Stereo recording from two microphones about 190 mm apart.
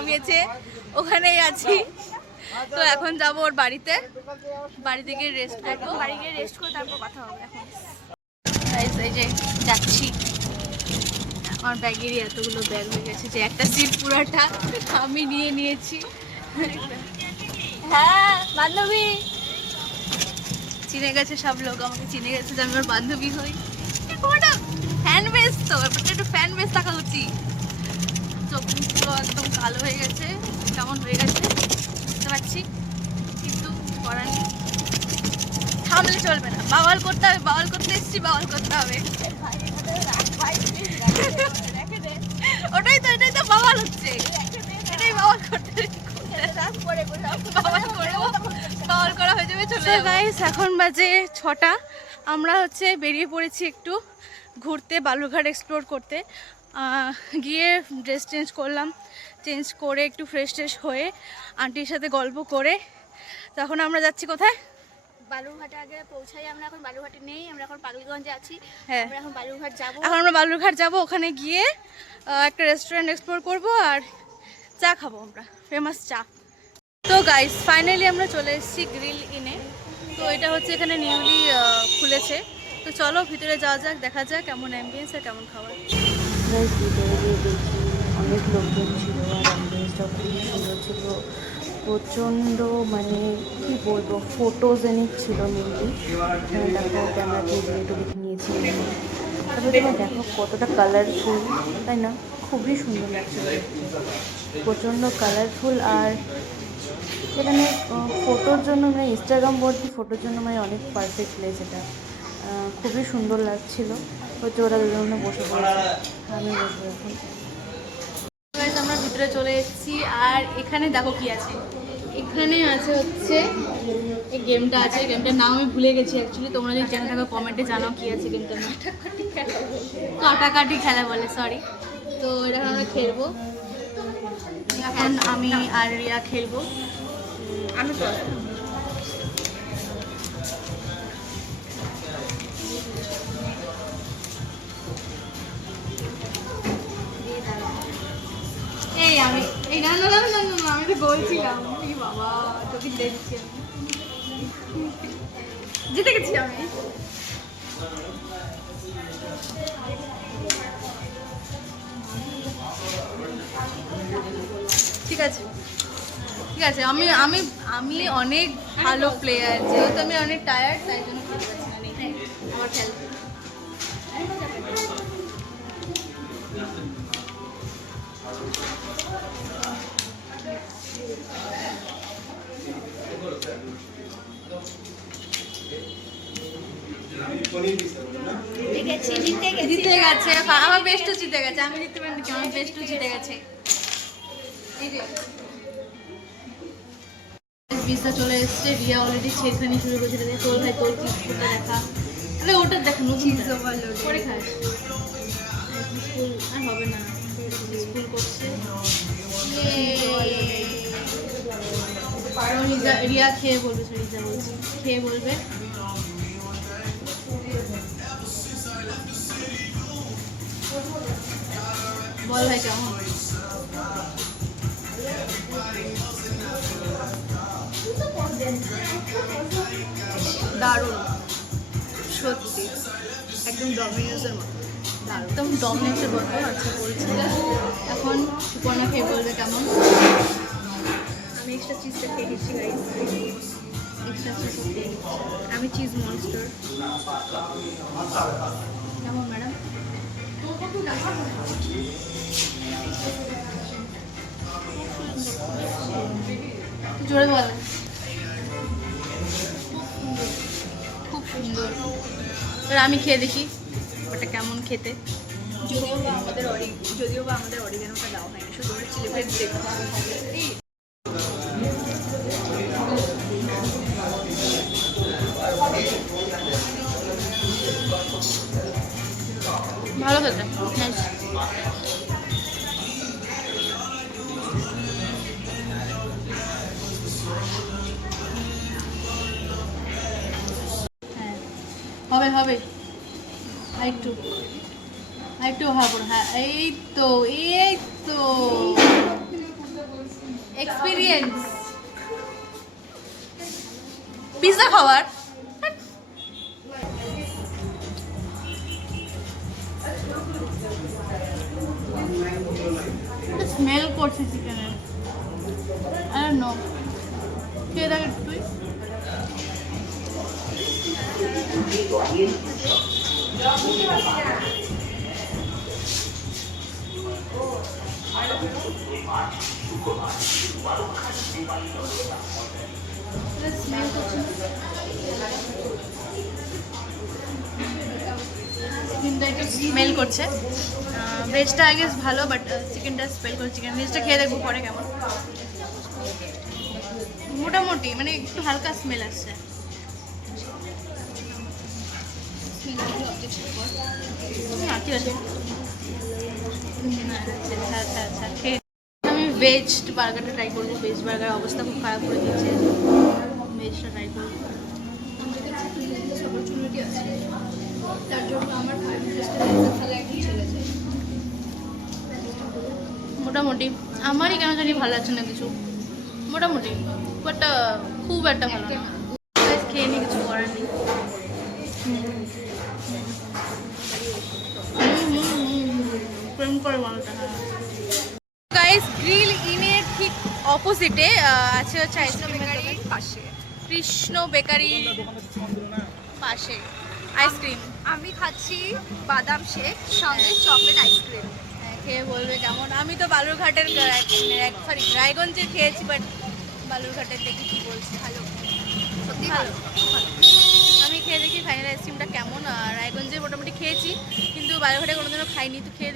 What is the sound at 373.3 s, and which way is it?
A woman's voice, 10° right (ahead or behind).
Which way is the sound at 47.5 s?
5° right (ahead or behind).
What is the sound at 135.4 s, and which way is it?
A woman's voice, centre (ahead or behind).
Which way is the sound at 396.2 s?
Centre (ahead or behind).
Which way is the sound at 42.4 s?
Centre (ahead or behind).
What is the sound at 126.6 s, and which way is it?
A woman's voice, 10° right (ahead or behind).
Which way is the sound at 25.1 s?
5° right (ahead or behind).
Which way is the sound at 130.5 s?
5° right (ahead or behind).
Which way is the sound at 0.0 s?
20° right (ahead or behind).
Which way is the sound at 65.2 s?
20° left (ahead or behind).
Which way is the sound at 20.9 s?
Centre (ahead or behind).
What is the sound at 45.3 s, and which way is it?
Vehicle, centre (ahead or behind).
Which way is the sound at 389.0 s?
35° right (ahead or behind).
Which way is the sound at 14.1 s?
25° right (ahead or behind).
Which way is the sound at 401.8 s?
20° right (ahead or behind).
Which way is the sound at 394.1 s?
20° left (ahead or behind).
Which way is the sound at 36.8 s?
Centre (ahead or behind).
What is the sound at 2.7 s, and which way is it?
A woman's voice, centre (ahead or behind).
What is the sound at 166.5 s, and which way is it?
A woman's voice, 5° right (ahead or behind).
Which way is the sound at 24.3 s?
5° right (ahead or behind).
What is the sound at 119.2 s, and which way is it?
A woman's voice, centre (ahead or behind).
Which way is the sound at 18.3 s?
Centre (ahead or behind).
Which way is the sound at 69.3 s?
25° left (ahead or behind).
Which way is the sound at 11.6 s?
Centre (ahead or behind).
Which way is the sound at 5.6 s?
10° left (ahead or behind).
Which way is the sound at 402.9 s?
15° right (ahead or behind).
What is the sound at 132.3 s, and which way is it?
A woman's voice, 25° left (ahead or behind).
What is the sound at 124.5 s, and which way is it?
A woman's voice, 30° left (ahead or behind).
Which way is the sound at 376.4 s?
5° right (ahead or behind).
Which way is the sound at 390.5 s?
Centre (ahead or behind).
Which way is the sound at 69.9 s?
5° right (ahead or behind).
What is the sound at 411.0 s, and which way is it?
Speech, 5° right (ahead or behind).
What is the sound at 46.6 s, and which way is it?
Vehicle, 10° left (ahead or behind).